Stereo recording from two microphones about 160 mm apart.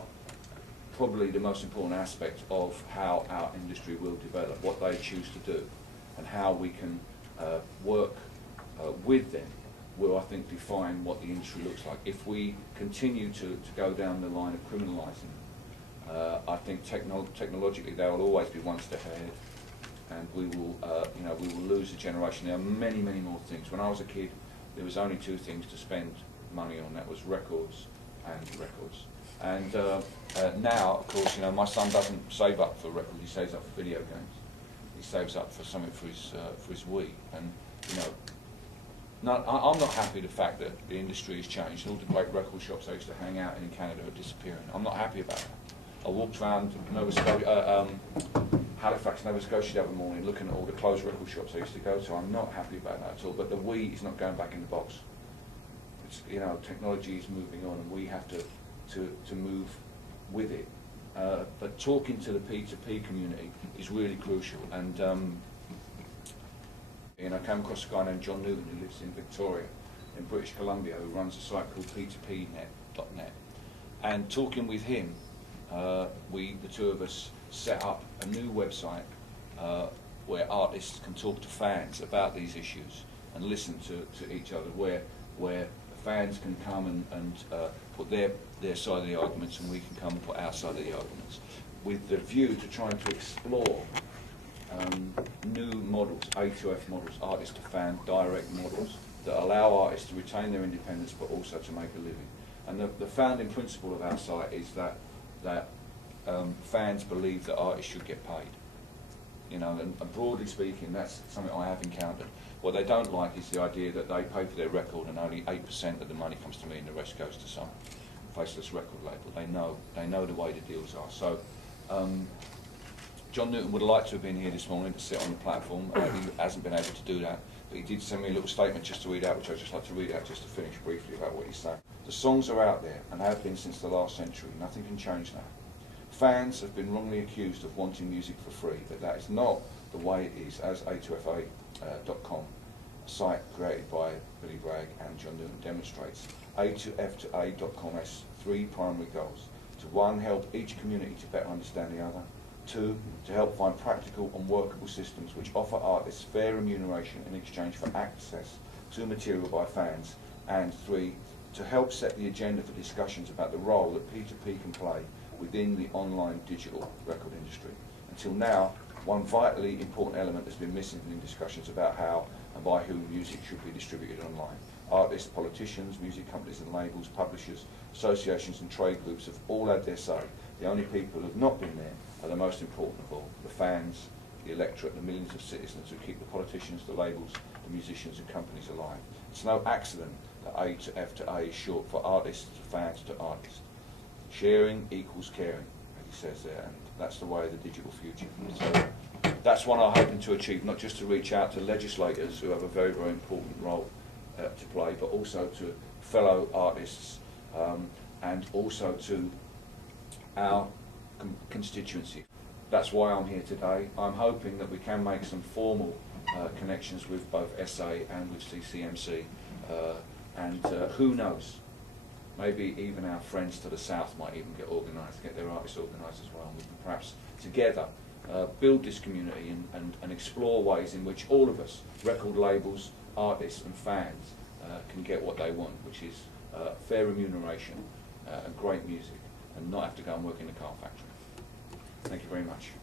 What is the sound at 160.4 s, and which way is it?
Speech, 5° left (ahead or behind).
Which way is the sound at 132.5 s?
5° left (ahead or behind).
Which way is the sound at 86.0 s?
Centre (ahead or behind).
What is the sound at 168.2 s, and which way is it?
Speech, centre (ahead or behind).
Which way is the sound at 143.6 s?
20° left (ahead or behind).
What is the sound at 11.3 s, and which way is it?
Speech, centre (ahead or behind).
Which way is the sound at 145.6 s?
Centre (ahead or behind).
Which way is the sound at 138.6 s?
20° left (ahead or behind).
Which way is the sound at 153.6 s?
20° left (ahead or behind).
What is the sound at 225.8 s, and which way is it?
A man's voice, 10° left (ahead or behind).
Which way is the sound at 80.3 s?
Centre (ahead or behind).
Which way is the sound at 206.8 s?
Centre (ahead or behind).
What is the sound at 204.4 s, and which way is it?
Speech, 5° left (ahead or behind).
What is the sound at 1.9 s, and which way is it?
Speech, centre (ahead or behind).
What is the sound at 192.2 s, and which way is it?
A man's voice, 5° left (ahead or behind).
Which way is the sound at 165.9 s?
35° left (ahead or behind).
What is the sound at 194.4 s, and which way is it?
A man's voice, centre (ahead or behind).